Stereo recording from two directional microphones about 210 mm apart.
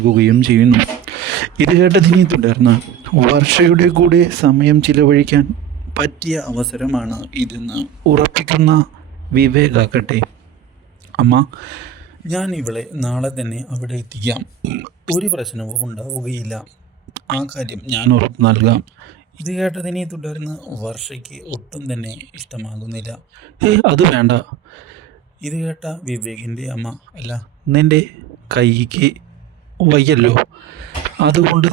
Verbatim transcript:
ുകയും ചെയ്യുന്നു. ഇത് കേട്ട ദിനി തുടർന്ന് വർഷയുടെ കൂടെ സമയം ചിലവഴിക്കാൻ പറ്റിയ അവസരമാണ് ഇതെന്ന് ഉറപ്പിക്കുന്ന വിവേകാകട്ടെ, അമ്മ ഞാൻ ഇവളെ നാളെ തന്നെ അവിടെ എത്തിക്കാം, ഒരു പ്രശ്നവും ഉണ്ടാവുകയില്ല, ആ കാര്യം ഞാൻ ഉറപ്പ് നൽകാം. ഇത് കേട്ടതിനെ തുടർന്ന് വർഷയ്ക്ക് ഒട്ടും തന്നെ ഇഷ്ടമാകുന്നില്ല. ഏ അത് വേണ്ട. ഇത് കേട്ട വിവേകിൻ്റെ അമ്മ, അല്ല നിൻ്റെ കൈക്ക് വയ്യല്ലോ, അതുകൊണ്ട്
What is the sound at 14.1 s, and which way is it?
Speech, 55° right (ahead or behind).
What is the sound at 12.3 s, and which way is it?
Speech, centre (ahead or behind).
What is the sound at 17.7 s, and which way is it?
A man's voice, 55° right (ahead or behind).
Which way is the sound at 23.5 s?
55° right (ahead or behind).